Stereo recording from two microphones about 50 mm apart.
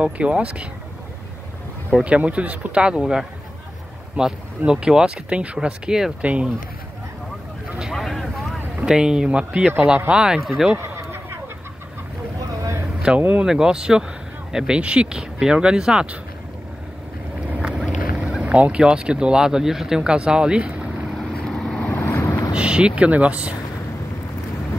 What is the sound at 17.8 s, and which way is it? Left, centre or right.
Speech, centre.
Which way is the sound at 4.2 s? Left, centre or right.
Right.